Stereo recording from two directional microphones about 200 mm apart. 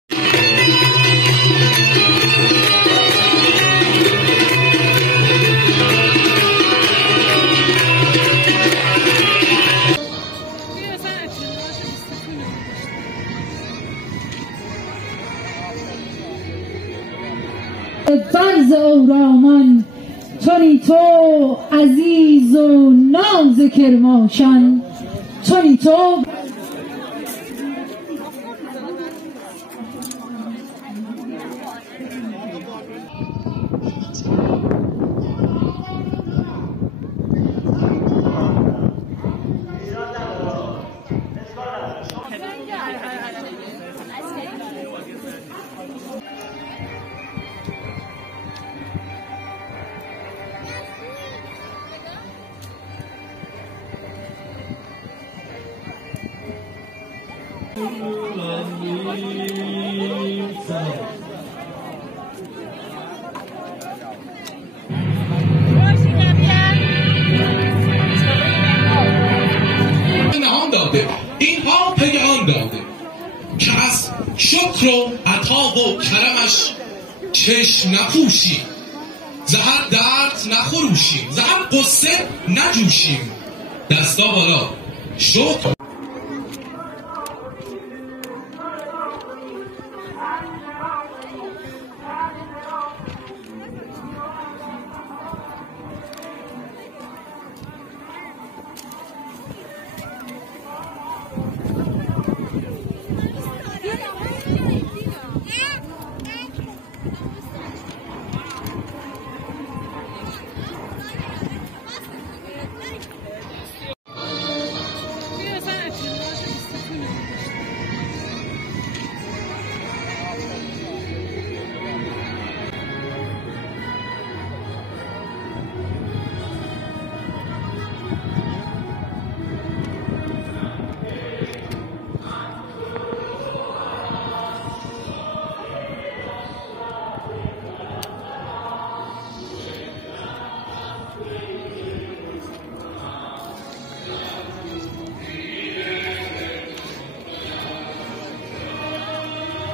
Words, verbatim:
فرز اهورامان چونی تو عزیز و ناز کرماشان چونی تو نهان داده، اینها پیان داده که از شکر و عطا و کرمش چشم نپوشیم، زهر درد نخروشیم، زهر قصه نجوشیم، دستا بالا شکر.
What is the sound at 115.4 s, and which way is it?
Music, 50° left (ahead or behind).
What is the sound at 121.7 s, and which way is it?
Music, 60° left (ahead or behind).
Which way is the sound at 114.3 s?
20° left (ahead or behind).